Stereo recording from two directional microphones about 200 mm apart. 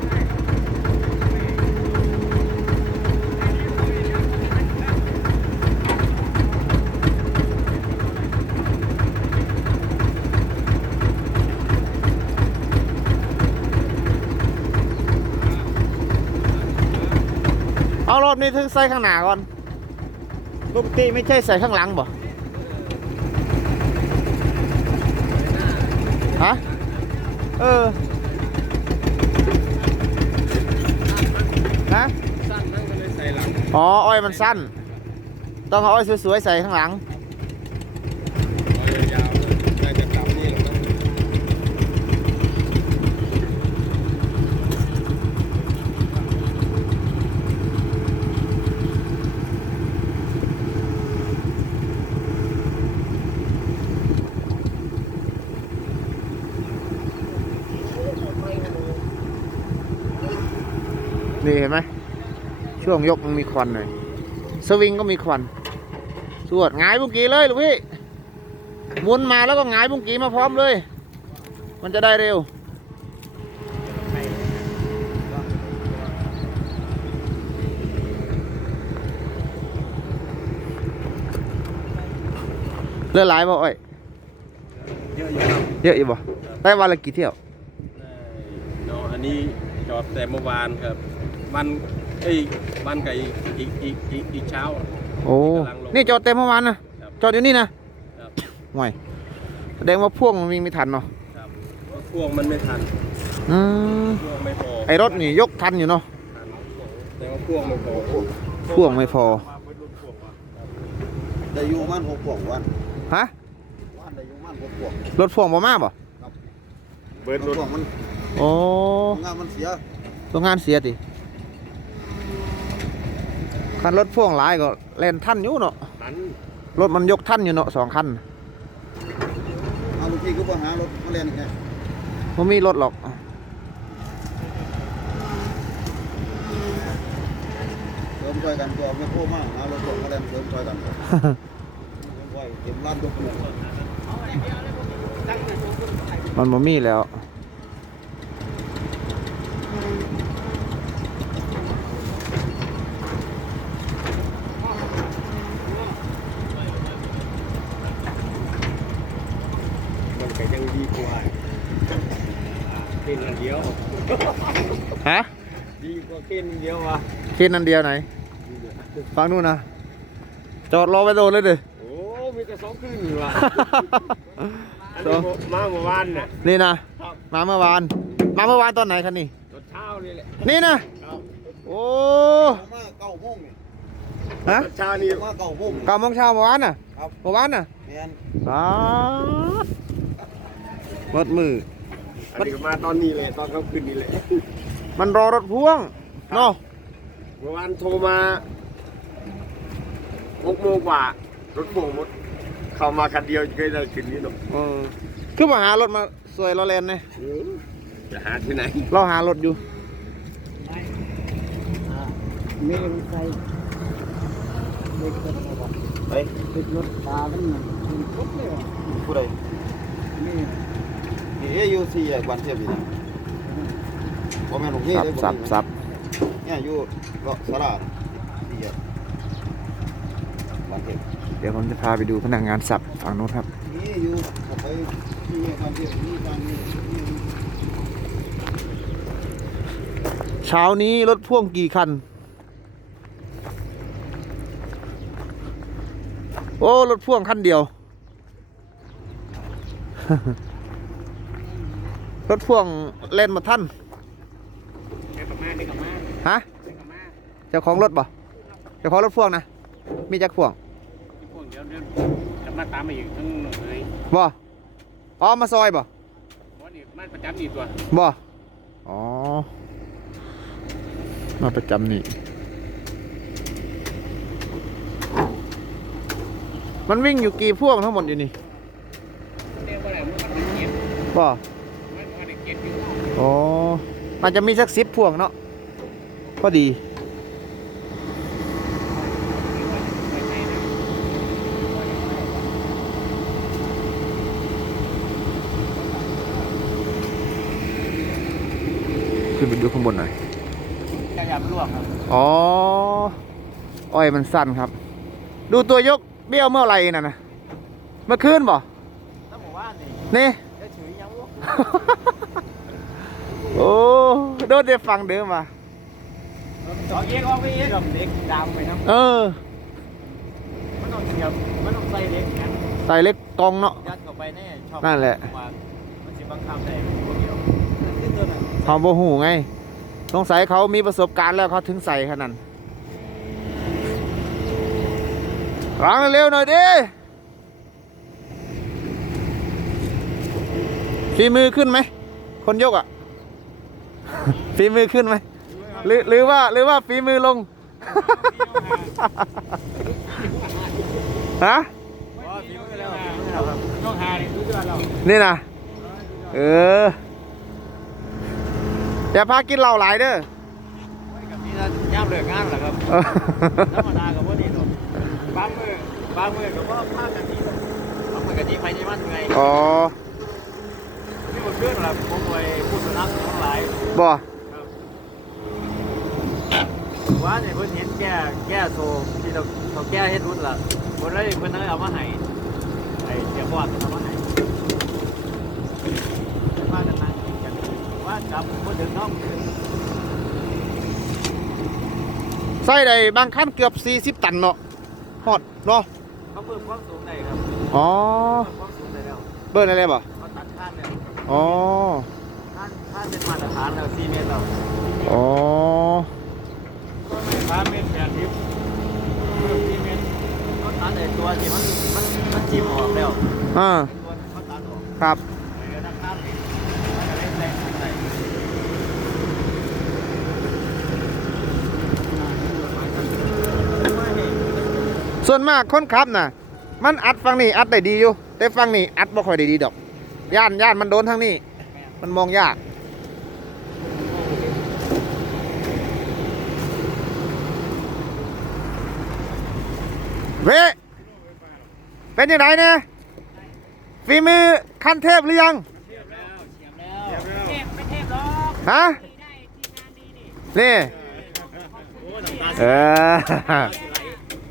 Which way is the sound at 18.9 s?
20° right (ahead or behind).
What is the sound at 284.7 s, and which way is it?
Speech, 45° right (ahead or behind).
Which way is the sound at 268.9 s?
40° right (ahead or behind).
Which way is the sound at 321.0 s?
40° right (ahead or behind).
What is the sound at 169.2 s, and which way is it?
Speech, 45° right (ahead or behind).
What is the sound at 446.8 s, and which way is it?
Vehicle, 35° left (ahead or behind).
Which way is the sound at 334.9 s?
35° right (ahead or behind).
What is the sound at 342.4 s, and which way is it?
Speech, 35° right (ahead or behind).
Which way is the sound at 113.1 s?
50° right (ahead or behind).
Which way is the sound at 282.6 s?
50° left (ahead or behind).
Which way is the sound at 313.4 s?
30° right (ahead or behind).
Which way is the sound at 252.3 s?
15° right (ahead or behind).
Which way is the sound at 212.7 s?
35° right (ahead or behind).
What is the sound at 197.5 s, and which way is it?
Speech, 25° right (ahead or behind).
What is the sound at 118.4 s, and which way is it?
Speech, 30° right (ahead or behind).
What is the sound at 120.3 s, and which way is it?
Speech, 30° right (ahead or behind).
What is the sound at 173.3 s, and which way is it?
Speech, 25° right (ahead or behind).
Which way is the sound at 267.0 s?
5° right (ahead or behind).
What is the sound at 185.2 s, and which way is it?
Speech, 55° right (ahead or behind).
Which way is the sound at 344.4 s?
30° right (ahead or behind).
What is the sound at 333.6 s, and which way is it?
Vehicle, 35° right (ahead or behind).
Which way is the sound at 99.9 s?
25° right (ahead or behind).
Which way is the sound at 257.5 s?
50° right (ahead or behind).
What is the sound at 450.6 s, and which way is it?
Speech, 15° right (ahead or behind).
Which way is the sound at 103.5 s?
25° right (ahead or behind).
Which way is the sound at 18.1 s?
30° right (ahead or behind).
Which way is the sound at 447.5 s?
Centre (ahead or behind).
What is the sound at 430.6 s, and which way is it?
Speech, 15° right (ahead or behind).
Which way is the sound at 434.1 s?
25° right (ahead or behind).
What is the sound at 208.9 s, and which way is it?
Speech, 15° right (ahead or behind).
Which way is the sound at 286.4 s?
30° right (ahead or behind).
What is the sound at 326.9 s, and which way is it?
Boat, 40° right (ahead or behind).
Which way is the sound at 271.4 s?
40° right (ahead or behind).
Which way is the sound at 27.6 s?
35° right (ahead or behind).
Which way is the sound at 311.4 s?
20° right (ahead or behind).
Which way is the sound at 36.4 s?
20° right (ahead or behind).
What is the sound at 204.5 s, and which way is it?
Speech, 50° right (ahead or behind).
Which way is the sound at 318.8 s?
30° right (ahead or behind).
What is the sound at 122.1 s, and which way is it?
Vehicle, 60° right (ahead or behind).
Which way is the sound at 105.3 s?
20° right (ahead or behind).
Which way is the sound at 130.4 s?
55° left (ahead or behind).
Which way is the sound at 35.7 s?
30° right (ahead or behind).